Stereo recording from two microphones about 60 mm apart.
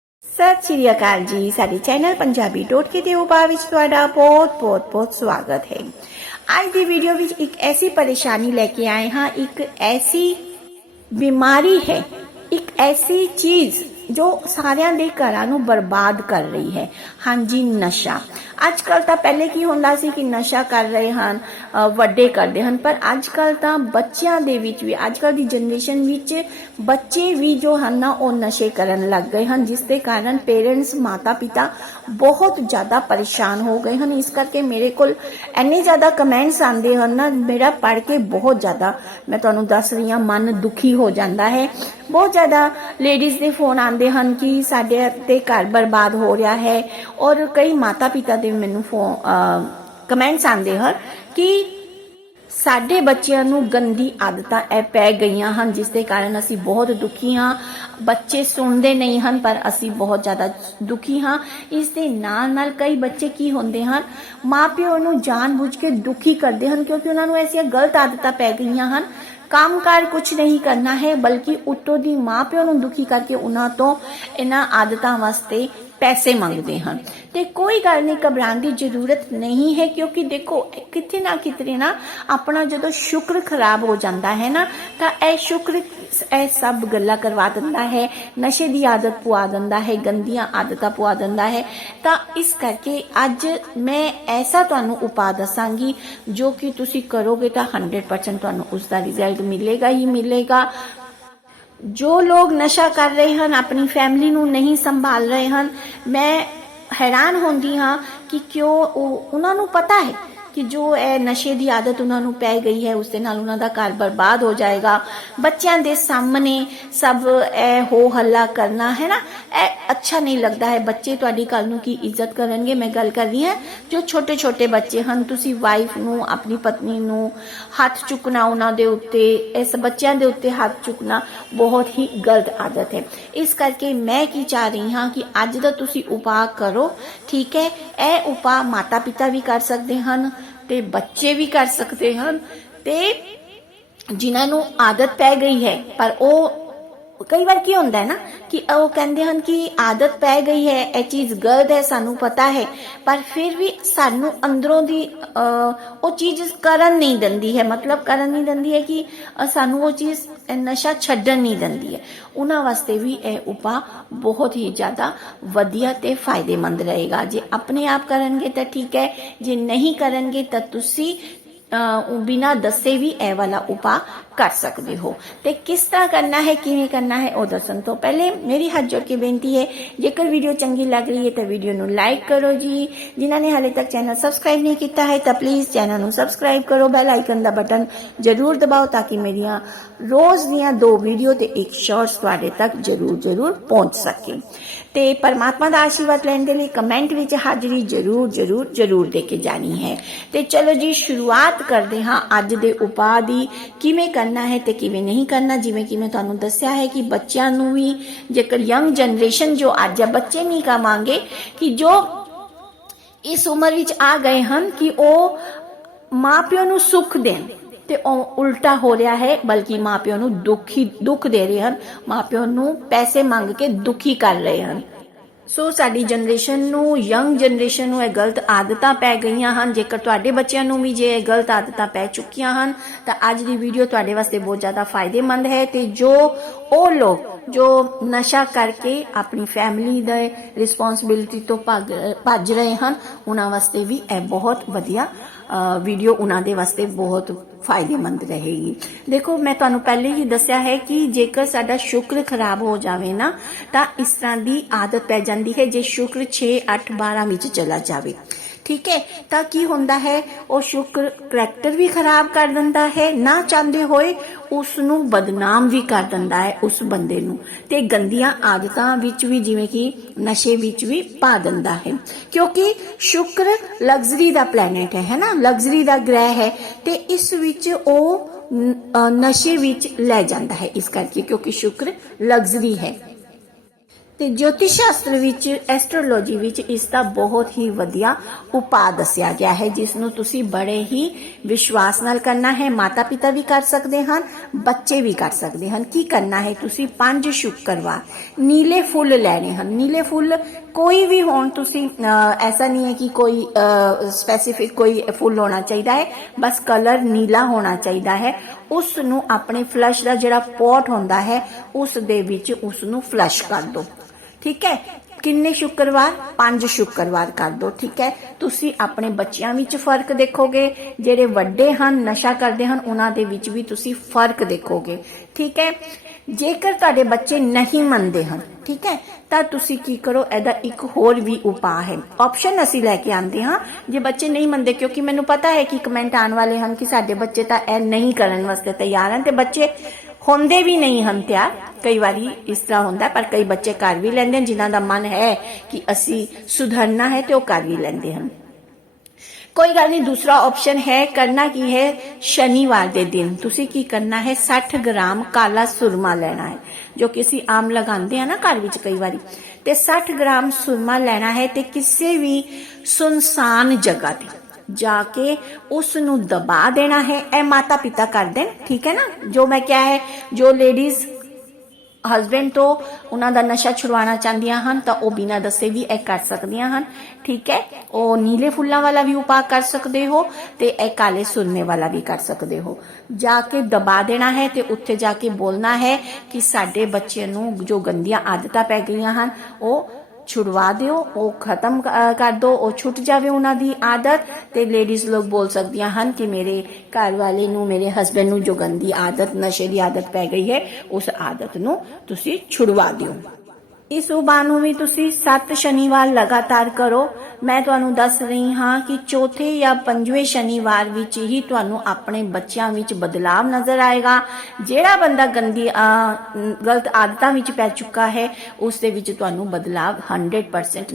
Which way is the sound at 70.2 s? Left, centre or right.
Right.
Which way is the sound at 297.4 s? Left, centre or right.
Left.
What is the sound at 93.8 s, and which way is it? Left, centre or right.
A woman's voice, centre.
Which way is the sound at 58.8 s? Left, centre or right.
Centre.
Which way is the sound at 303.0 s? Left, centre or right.
Left.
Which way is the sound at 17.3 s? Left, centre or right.
Right.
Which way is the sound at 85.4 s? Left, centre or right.
Right.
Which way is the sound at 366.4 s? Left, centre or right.
Left.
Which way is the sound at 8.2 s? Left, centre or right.
Centre.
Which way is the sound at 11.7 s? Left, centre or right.
Right.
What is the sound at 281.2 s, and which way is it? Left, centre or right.
A woman's voice, left.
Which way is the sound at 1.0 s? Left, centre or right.
Right.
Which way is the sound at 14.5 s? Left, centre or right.
Right.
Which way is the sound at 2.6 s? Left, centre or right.
Right.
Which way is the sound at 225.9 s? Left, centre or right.
Centre.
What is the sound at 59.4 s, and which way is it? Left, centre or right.
A woman's voice, right.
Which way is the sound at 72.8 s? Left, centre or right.
Right.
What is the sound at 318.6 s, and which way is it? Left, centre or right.
A woman's voice, left.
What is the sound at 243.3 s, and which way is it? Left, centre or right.
A woman's voice, left.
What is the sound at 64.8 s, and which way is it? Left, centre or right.
A woman's voice, right.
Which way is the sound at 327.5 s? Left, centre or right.
Left.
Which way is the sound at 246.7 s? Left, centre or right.
Left.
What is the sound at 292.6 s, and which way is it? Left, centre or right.
A woman's voice, left.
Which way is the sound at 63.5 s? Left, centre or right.
Centre.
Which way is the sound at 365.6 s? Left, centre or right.
Centre.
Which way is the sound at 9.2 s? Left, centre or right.
Right.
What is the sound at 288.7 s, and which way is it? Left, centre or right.
A woman's voice, left.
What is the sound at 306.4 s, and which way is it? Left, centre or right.
A woman's voice, left.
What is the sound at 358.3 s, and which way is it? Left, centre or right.
A woman's voice, left.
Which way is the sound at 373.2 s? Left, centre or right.
Left.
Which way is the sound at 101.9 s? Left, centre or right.
Left.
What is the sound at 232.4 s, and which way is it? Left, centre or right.
A woman's voice, centre.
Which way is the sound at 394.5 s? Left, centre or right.
Left.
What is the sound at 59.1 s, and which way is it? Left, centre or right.
A woman's voice, right.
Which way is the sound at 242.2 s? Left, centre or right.
Left.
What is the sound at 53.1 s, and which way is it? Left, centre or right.
A woman's voice, right.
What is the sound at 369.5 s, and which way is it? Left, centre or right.
A woman's voice, left.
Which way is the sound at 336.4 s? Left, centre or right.
Left.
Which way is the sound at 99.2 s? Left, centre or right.
Right.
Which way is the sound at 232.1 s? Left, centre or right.
Centre.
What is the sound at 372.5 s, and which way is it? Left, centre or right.
Speech, centre.